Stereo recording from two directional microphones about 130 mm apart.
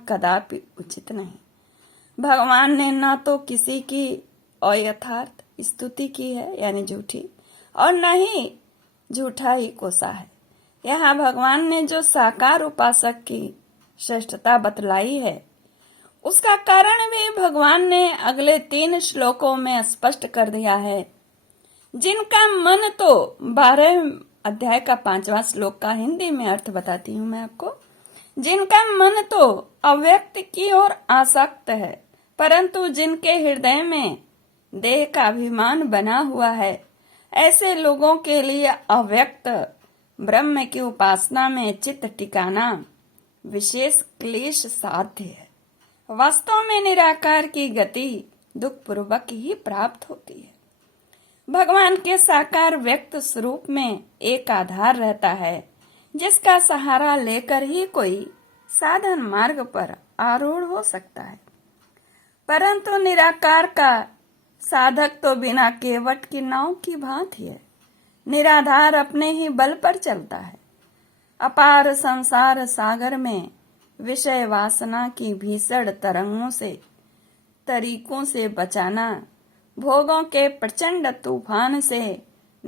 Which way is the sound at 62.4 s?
25° left (ahead or behind).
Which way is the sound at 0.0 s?
30° left (ahead or behind).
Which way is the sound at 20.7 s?
40° left (ahead or behind).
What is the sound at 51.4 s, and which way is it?
A woman's voice, 35° left (ahead or behind).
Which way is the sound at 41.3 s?
30° left (ahead or behind).